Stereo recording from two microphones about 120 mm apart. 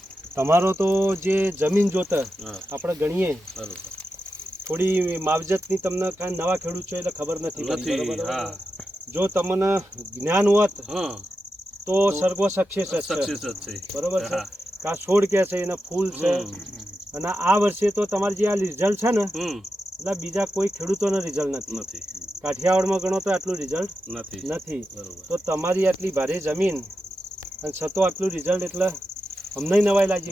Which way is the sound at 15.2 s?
20° right (ahead or behind).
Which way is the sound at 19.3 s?
Centre (ahead or behind).